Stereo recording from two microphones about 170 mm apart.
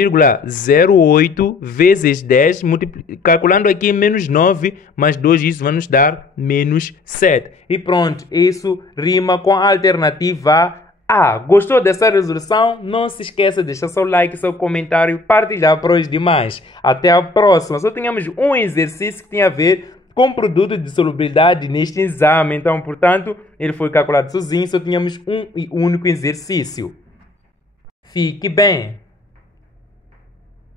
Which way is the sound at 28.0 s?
20° left (ahead or behind).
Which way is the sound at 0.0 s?
55° left (ahead or behind).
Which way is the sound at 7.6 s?
30° left (ahead or behind).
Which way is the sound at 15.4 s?
15° left (ahead or behind).